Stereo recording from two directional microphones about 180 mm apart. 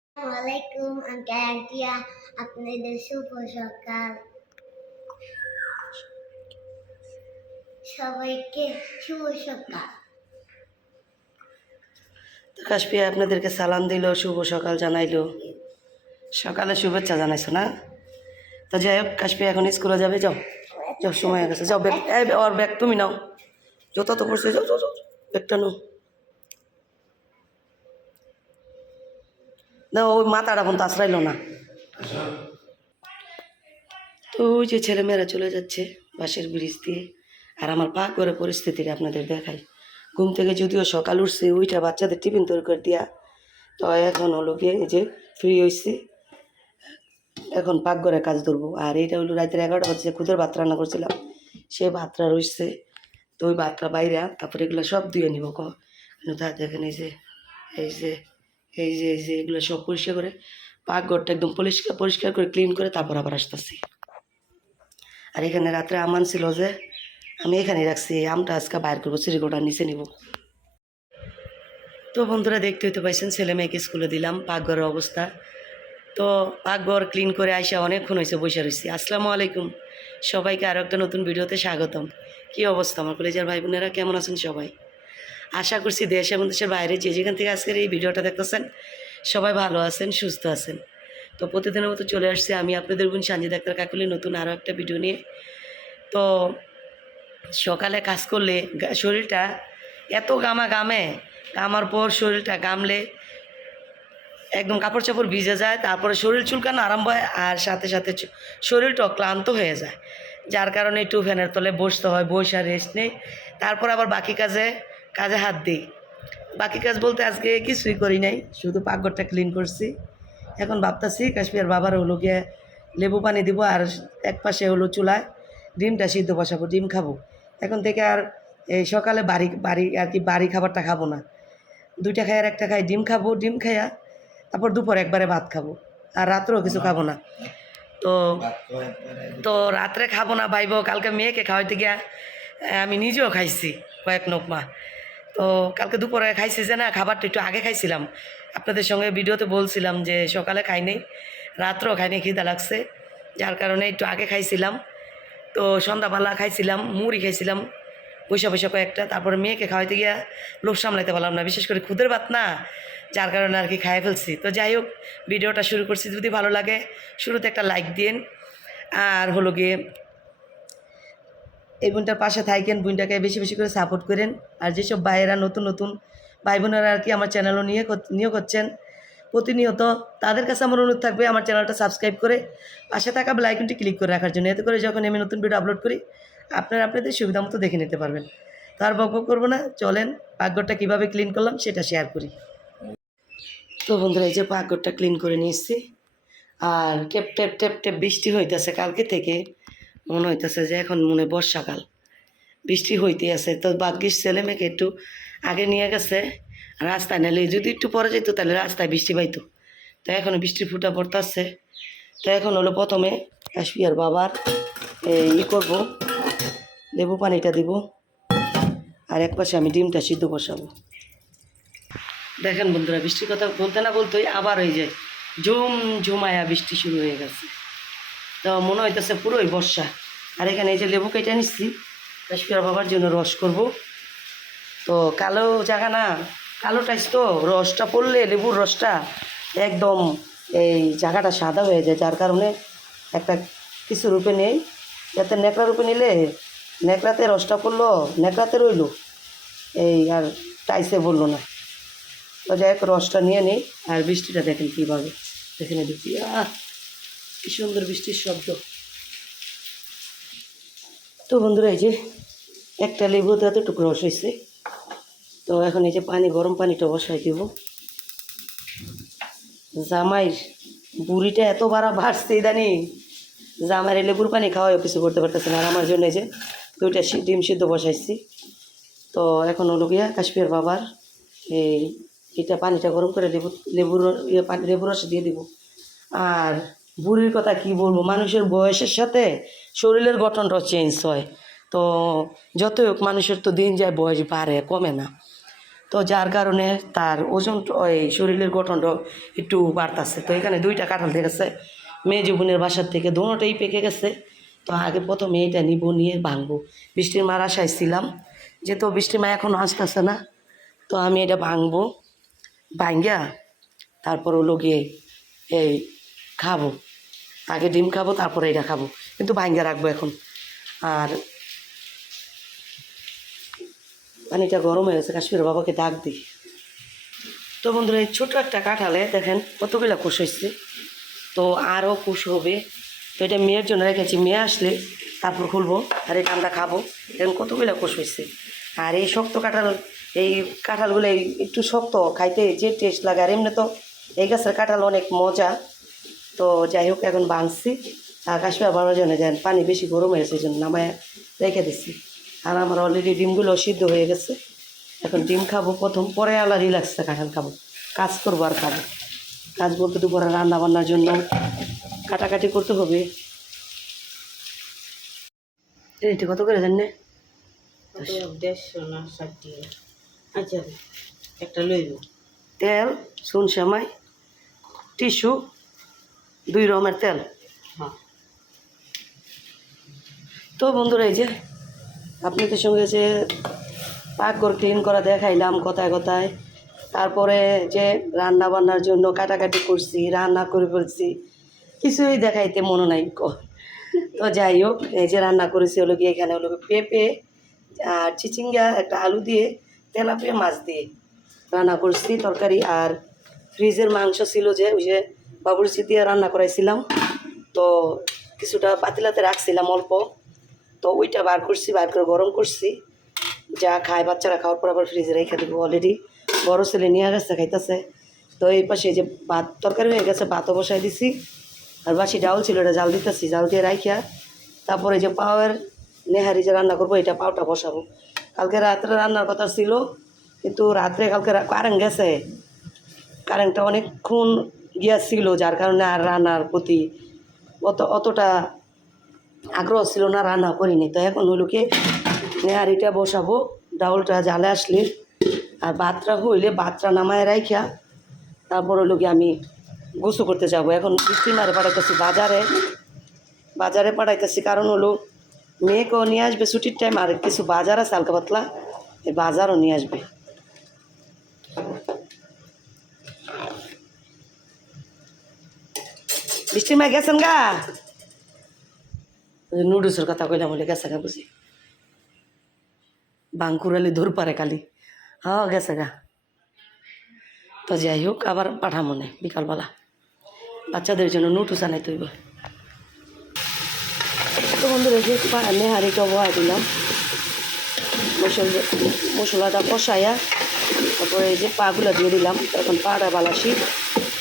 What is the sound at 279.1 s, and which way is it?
Speech, 10° left (ahead or behind).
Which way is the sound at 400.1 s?
5° right (ahead or behind).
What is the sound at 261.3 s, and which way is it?
Speech, 5° left (ahead or behind).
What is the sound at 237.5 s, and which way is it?
Speech, 15° left (ahead or behind).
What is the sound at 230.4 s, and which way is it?
Speech, 5° left (ahead or behind).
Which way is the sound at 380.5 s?
5° left (ahead or behind).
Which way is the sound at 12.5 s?
5° left (ahead or behind).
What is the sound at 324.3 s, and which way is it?
Speech, 15° left (ahead or behind).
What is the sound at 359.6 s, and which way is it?
Speech, centre (ahead or behind).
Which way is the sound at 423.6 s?
Centre (ahead or behind).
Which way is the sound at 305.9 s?
Centre (ahead or behind).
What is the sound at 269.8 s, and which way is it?
Speech, centre (ahead or behind).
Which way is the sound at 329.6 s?
Centre (ahead or behind).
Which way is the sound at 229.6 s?
15° left (ahead or behind).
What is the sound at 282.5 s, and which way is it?
Speech, 10° left (ahead or behind).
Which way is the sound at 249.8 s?
10° left (ahead or behind).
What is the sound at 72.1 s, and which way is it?
Speech, 5° left (ahead or behind).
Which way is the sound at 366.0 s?
5° left (ahead or behind).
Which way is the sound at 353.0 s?
Centre (ahead or behind).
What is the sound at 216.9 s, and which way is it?
Speech, 5° left (ahead or behind).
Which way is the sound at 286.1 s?
20° right (ahead or behind).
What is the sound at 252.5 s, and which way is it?
Speech, 15° left (ahead or behind).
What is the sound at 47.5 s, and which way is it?
Speech, centre (ahead or behind).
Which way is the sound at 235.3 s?
15° left (ahead or behind).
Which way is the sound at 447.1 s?
Centre (ahead or behind).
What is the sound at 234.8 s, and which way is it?
Speech, 15° left (ahead or behind).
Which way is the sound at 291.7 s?
10° left (ahead or behind).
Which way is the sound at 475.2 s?
15° left (ahead or behind).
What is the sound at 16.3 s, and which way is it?
A man's voice, 5° left (ahead or behind).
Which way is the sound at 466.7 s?
Centre (ahead or behind).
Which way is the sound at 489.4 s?
10° left (ahead or behind).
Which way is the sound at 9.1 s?
10° left (ahead or behind).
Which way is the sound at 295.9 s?
Centre (ahead or behind).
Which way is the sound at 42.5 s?
15° left (ahead or behind).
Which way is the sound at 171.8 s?
5° left (ahead or behind).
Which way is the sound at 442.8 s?
15° right (ahead or behind).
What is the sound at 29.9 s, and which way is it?
Speech, 15° left (ahead or behind).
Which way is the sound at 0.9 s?
30° left (ahead or behind).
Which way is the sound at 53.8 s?
10° left (ahead or behind).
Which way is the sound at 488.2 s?
5° left (ahead or behind).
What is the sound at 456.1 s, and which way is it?
Speech, centre (ahead or behind).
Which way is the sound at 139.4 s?
5° left (ahead or behind).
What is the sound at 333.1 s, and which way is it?
Speech, centre (ahead or behind).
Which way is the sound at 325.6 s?
10° left (ahead or behind).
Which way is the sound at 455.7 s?
15° right (ahead or behind).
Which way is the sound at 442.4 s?
5° right (ahead or behind).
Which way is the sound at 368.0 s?
5° left (ahead or behind).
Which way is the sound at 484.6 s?
Centre (ahead or behind).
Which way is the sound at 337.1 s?
Centre (ahead or behind).